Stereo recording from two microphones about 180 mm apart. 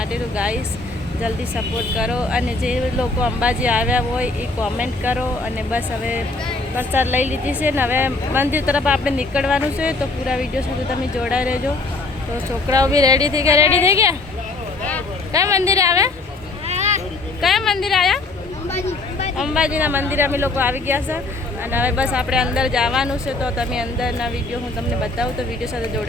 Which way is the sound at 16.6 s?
35° right (ahead or behind).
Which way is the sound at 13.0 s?
20° right (ahead or behind).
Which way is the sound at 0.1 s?
5° right (ahead or behind).